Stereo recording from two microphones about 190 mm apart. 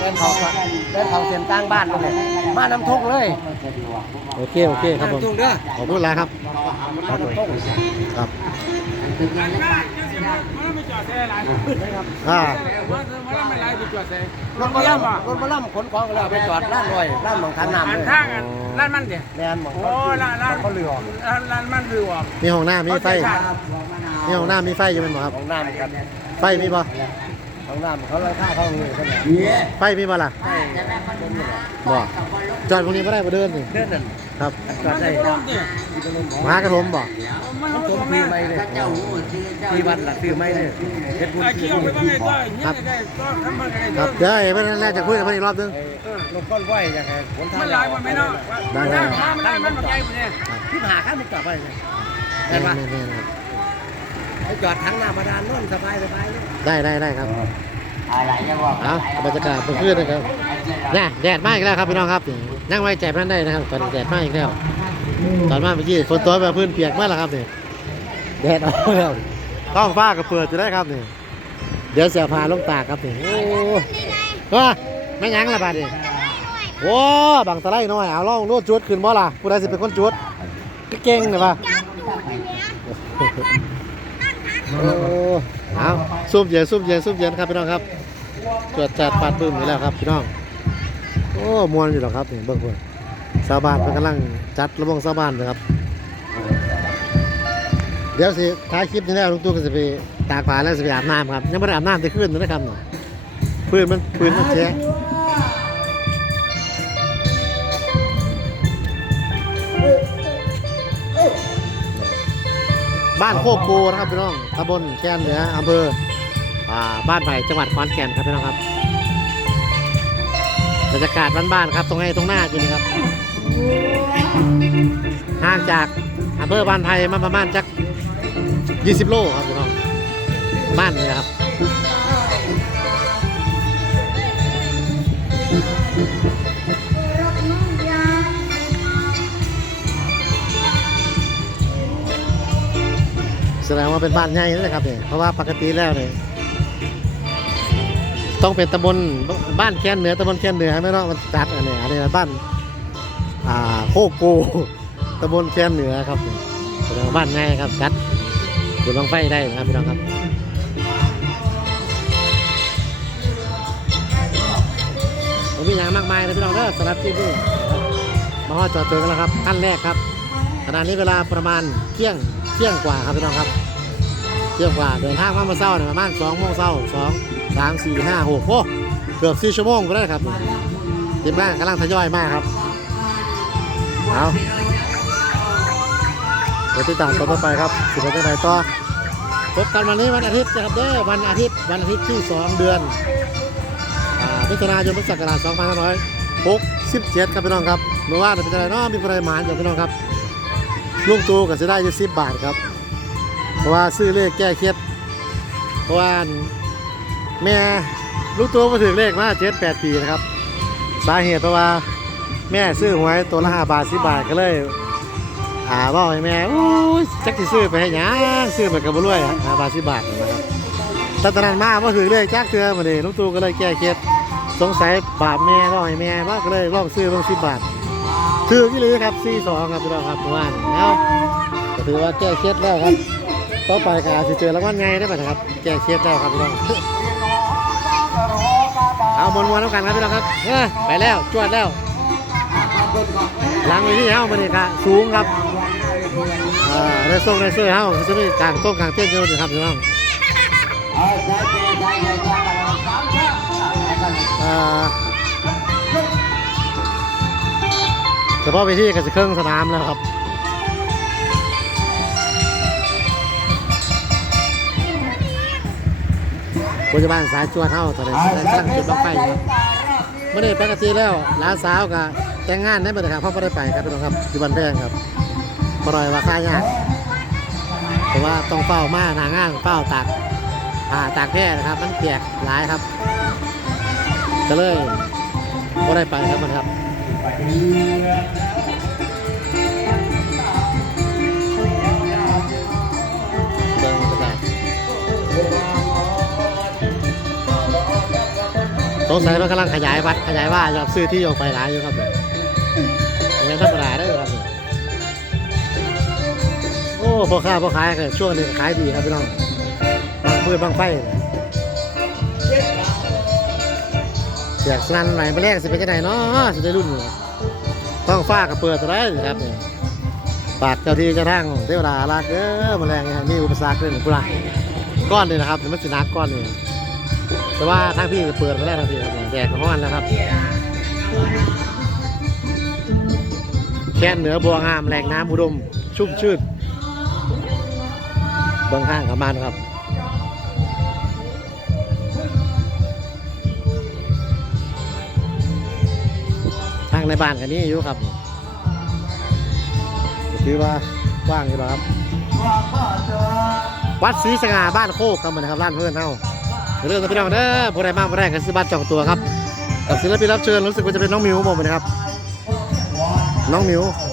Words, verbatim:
แดนเขาแดนเขาเส้นกลางบ้านเลยมาน้ำทุ่งเลยโอเคโอเคครับผมขอบคุณหลายครับครับครับอ่ารถมาล่ำรถมาล่ำขนของเราไปจอดร้านลอยร้านหมองทางน้ำเลยร้านมันเดี๋ยวแดนหมองโอ้ร้านร้านเขาเรือร้านมันเรือมีห้องน้ำมีไฟมีห้องน้ำมีไฟอยู่ไหมครับห้องน้ำครับไฟมีป่ะห้องน้ำเขาเลยข้าเขาเลยเขาเนี่ยไฟมีป่ะล่ะบ่จอดพวกนี้ก็ได้มาเดินสิเดินนั่นครับจอดได้มากระทมบ่มันต้มปีใหม่เลยปีวันหลักปีใหม่เลยเพชรบุญปีใหม่ครับครับเดี๋ยวไอ้เพื่อนแรกจะคุยกับเพื่อนอีกรอบนึงลงก้อนไหวอย่างไรผลทางลายมันไม่เนาะได้ได้มันได้มันใจมันเนี่ยที่หาข้ามมันกลับไปเลยได้ปะจอดทั้งหน้าประดานนู่นสบายสบายเลยได้ได้ได้ครับเอาบรรยากาศเพื่อนนะครับนี่แดดมากอีกแล้วครับพี่น้องครับนั่งไว้แจกนั่นได้นะครับตอนแดดมากอีกแล้วตอนมาเมื่อกี้ฝนตกมาพื้นเปียกมากแล้วครับนี่แดดออกแล้วท้องฟ้าก็เปิดจะได้ครับนี่เดี๋ยวเสียพาลงตากครับนี่โอ้ว่าไม่ยั้งละบาดนี่โอ้บังตะไลน้อยเอาล่องรถจุดขึ้นบ่ล่ะผู้ใดสิเป็นคนจุดเก่งเลยป่ะโอ้เอาซุ่มเย็นซุ่มเย็นซุ่มเย็นครับพี่น้องครับจวดจัดปาดปื้มอยู่แล้วครับพี่น้องโอ้มวนอยู่หรอครับนี่เบิ้งเบิ้งชาวบ้านเป็นกำลังจัดระบบชาวบ้านนะครับเดี๋ยวสิท้ายคลิปนี้แล้วลุงตู้ก็จะไปตากผ้าแล้วจะไปอาบน้ำครับยังไม่ได้อาบน้ำจะขึ้นนะครับหน่อยปืนมันปืนมันแฉะบ้านโคกโกนะครับพี่น้องตำบลแคนเหนืออำเภอบ้านไผ่จังหวัดขอนแก่นครับพี่น้องครับบรรยากาศบ้านๆครับตรงไหนตรงหน้าอยู่นี่ครับห่างจากอำเภอบ้านไผ่มาประมาณจักยี่สิบโลครับพี่น้องบ้านนี้นะครับแสดงว่าเป็นบ้านใหญ่นะครับเนี่ยเพราะว่าปกติแล้วเนี่ยต้องเป็นตำบลบ้านแคนเหนือตำบลแคนเหนือไม่ต้องมันจัดอันนี้อันนี้บ้านอ่าโคกโกตำบลแคนเหนือครับแสดงว่าบ้านใหญ่ครับจัดบุญบังไฟได้นะครับพี่น้องครับผมมีอย่างมากมายเลยพี่น้องเด้อสำหรับที่นี่มาฮอดจอดเจอกันแล้วครับขั้นแรกครับขณะนี้เวลาประมาณเที่ยงเที่ยงกว่าครับพี่น้องครับเที่ยงกว่าเดินทางมาเมื่อเช้าเนี่ยประมาณสองโมงเช้าสองสามสี่ห้าหกโอ้เกือบสี่ชั่วโมงก็ได้ครับทีมงานกำลังทยอยมากครับ เอาเดี๋ยวติดตามต่อไปครับสิบวันที่ไหนต่อพบกันวันนี้วันอาทิตย์นะครับเด้อวันอาทิตย์วันอาทิตย์ที่สองเดือนมิถุนายนพุทธศักราชสองพันห้าร้อยหกสิบเจ็ดครับพี่น้องครับเมื่อวานเป็นอะไรเนาะมีปริมาณกับพี่น้องครับลูกตูก็จะได้ยี่สิบบาทครับเพราะว่าซื้อเลขแก้เคล็ดเพราะว่าแม่ลูกตูมาถึงเลขมาเจ็ดแปดปีนะครับสาเหตุเพราะว่าแม่ซื้อหวยตัวละห้าบาทสิบบาทก็เลยหาว่าให้แม่โอ้ยจักที่ซื้อไปให้หยังซื้อไปกับบุรุษห้าบาทสิบบาทนะครับแต่ตอนนั้นมาพอถึงเลขจักเทือมาดิลูกตูก็เลยแก้เคล็ดสงสัยบาปแม่ว่าให้แม่ว่าก็เลยลองซื้อลองสิบบาทถือที่เลยครับสี่สองครับพี่น้องครับเมื่อวานแล้วก็ถือว่าแก้เคล็ดแล้วครับต่อไปก็อาจจะเจอรางวัลไงได้ไหมครับแก้เคล็ดแล้วครับพี่น้องเอามวนมวนต้องกันครับพี่น้องครับไปแล้วจวดแล้วหลังนี้เฮ้ามันนี่กะสูงครับในโซ่ในโซ่เฮ้าจะมีกลางต้มกลางเต้นเยอะนะครับพี่น้องเฉพาะไปที่ก็จะเครื่องสนามแล้วครับปัจจุบันสายจวดเท่าตอนนี้ตั้งจุดบ้างไฟครับเมื่อนี้ปกติแล้วร้านสาวกับแต่งงานได้ไหมครับเพราะไม่ได้ไปครับพี่น้องครับอยู่บ้านแพงครับปล่อยว่าค่ายากแต่ว่าต้องเฝ้ามาหนางานเฝ้าตากผ่าตากแพร่นะครับมันเปียกหลายครับก็เลยไม่ได้ไปครับมันครับเดินกระดาษสงสัยมันกำลังขยายวัดขยายว่ายอดซื้อที่ออกไปหลายอยู่ครับไม่ธรรมดาได้ครับโอ้พอค้าพอขายกันช่วงนี้ขายดีครับพี่น้องบางพืชบางไฟอยากสนั่นไหนมาแรกสิเป็นยังไงเนาะสิได้รุ่นต้องฟ้ากับเปิดอะไรครับเนี่ยปากเจ้าที่เจ้าทางเทวดาลากเด้อมาแรงนี่อุปสรรคเลยพวกเราก้อนนี่นะครับมันสินักก้อนนี่แต่ว่าทางพี่เปิดมาแล้วทางพี่ครับแดดร้อนแล้วครับแค่เหนือบัวงามแหล่งน้ำอุดมชุ่มชื่นเบื้องข้างขมันครับทางในบ้านกันนี้อยู่ครับคือว่าว่างอยู่ครับวัดศรีสง่าบ้านโคกครับเหมือนครับร้านเพื่อนเท่าเรื่องพี่น้องเด้อผู้ใดมากผู้ใดกันซื้อบ้านจองตัวครับกับศิลปินรับเชิญรู้สึกว่าจะเป็นน้องมิวบอกเลยครับน้องมิว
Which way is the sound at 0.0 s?
20° left (ahead or behind).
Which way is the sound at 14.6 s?
20° left (ahead or behind).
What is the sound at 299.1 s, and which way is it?
A man's voice, 5° left (ahead or behind).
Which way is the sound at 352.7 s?
15° left (ahead or behind).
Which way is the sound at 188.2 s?
15° right (ahead or behind).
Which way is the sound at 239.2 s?
10° left (ahead or behind).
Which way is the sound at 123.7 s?
35° right (ahead or behind).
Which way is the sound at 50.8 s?
45° left (ahead or behind).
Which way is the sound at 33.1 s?
30° right (ahead or behind).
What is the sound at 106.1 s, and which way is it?
Music, 60° left (ahead or behind).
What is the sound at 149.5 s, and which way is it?
Speech, 5° left (ahead or behind).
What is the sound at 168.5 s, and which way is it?
Speech, 25° right (ahead or behind).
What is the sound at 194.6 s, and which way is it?
Speech, 35° right (ahead or behind).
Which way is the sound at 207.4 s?
15° right (ahead or behind).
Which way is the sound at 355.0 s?
25° left (ahead or behind).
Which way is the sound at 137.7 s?
65° right (ahead or behind).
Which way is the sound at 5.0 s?
55° left (ahead or behind).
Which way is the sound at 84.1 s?
60° left (ahead or behind).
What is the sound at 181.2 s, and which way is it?
Speech, 25° right (ahead or behind).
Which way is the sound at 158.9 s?
10° right (ahead or behind).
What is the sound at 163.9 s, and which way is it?
Music, 75° right (ahead or behind).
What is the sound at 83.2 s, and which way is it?
Rowboat, 50° left (ahead or behind).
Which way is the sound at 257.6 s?
30° left (ahead or behind).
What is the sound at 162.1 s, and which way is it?
Music, 60° right (ahead or behind).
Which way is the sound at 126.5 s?
5° left (ahead or behind).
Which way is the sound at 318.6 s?
10° left (ahead or behind).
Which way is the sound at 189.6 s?
40° right (ahead or behind).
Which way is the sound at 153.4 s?
15° left (ahead or behind).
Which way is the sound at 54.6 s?
60° left (ahead or behind).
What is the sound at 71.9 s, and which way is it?
Speech, 10° right (ahead or behind).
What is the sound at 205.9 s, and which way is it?
Speech, 35° right (ahead or behind).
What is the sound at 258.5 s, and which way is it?
Speech, 10° left (ahead or behind).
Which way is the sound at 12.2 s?
15° left (ahead or behind).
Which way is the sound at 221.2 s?
15° left (ahead or behind).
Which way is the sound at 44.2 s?
15° right (ahead or behind).